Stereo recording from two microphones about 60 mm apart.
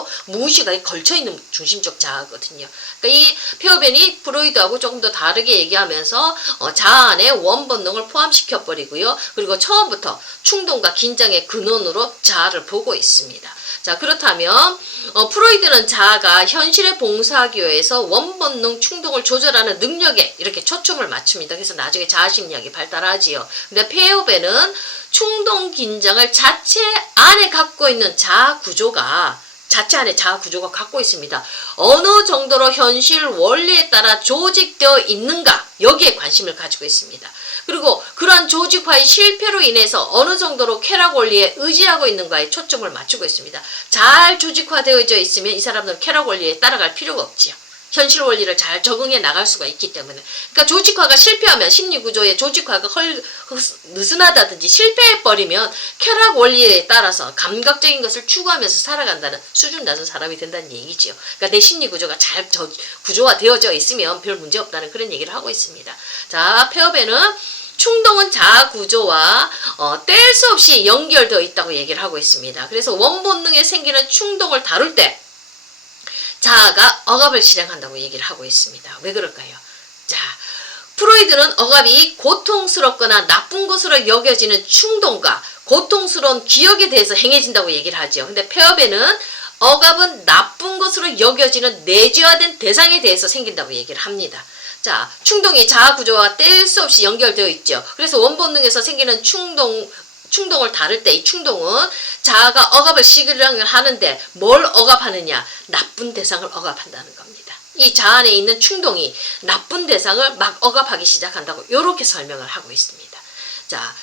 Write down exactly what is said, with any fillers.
무의식하게 걸쳐있는 중심적 자아거든요. 그러니까 이 폐허변이 프로이드하고 조금 더 다르게 얘기하면서 어, 자아 안에 원본능을 포함시켜버리고요. 그리고 처음부터 충동과 긴장의 근원으로 자아를 보고 있습니다. 자, 그렇다면 어, 프로이드는 자아가 현실에 봉사하기 위해서 원본능 충동을 조절하는 능력에 이렇게 초점을 맞춥니다. 그래서 나중에 자아심리학이 발달하지요. 근데 폐허변은 충동 긴장을 자체 안에 갖고 있는 자아 구조가 자체 안에 자아 구조가 갖고 있습니다. 어느 정도로 현실 원리에 따라 조직되어 있는가, 여기에 관심을 가지고 있습니다. 그리고 그러한 조직화의 실패로 인해서 어느 정도로 쾌락 원리에 의지하고 있는가에 초점을 맞추고 있습니다. 잘 조직화되어져 있으면 이 사람들은 쾌락 원리에 따라갈 필요가 없지요. 현실 원리를 잘 적응해 나갈 수가 있기 때문에. 그러니까 조직화가 실패하면, 심리구조의 조직화가 헐, 느슨하다든지 실패해버리면 쾌락 원리에 따라서 감각적인 것을 추구하면서 살아간다는 수준 낮은 사람이 된다는 얘기지요. 그러니까 내 심리구조가 잘 저, 구조화 되어져 있으면 별 문제 없다는 그런 얘기를 하고 있습니다. 자, 폐허변은 충동은 자아 구조와 어, 뗄 수 없이 연결되어 있다고 얘기를 하고 있습니다. 그래서 원본능에 생기는 충동을 다룰 때 자아가 억압을 실행한다고 얘기를 하고 있습니다. 왜 그럴까요? 자, 프로이드는 억압이 고통스럽거나 나쁜 것으로 여겨지는 충동과 고통스러운 기억에 대해서 행해진다고 얘기를 하죠. 근데 폐허변은 억압은 나쁜 것으로 여겨지는 내재화된 대상에 대해서 생긴다고 얘기를 합니다. 자, 충동이 자아 구조와 뗄 수 없이 연결되어 있죠. 그래서 원본능에서 생기는 충동, 충동을 다룰 때 이 충동은 자아가 억압을 실행을 하는데 뭘 억압하느냐? 나쁜 대상을 억압한다는 겁니다. 이 자아 안에 있는 충동이 나쁜 대상을 막 억압하기 시작한다고 이렇게 설명을 하고 있습니다. 자,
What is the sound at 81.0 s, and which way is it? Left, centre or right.
Speech, right.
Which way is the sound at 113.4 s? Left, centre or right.
Right.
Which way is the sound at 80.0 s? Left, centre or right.
Right.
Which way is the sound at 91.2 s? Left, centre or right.
Right.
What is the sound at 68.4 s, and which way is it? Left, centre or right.
Speech, right.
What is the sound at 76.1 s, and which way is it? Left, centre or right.
Speech, right.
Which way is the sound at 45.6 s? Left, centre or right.
Right.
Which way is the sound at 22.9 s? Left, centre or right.
Right.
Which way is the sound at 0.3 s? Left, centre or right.
Right.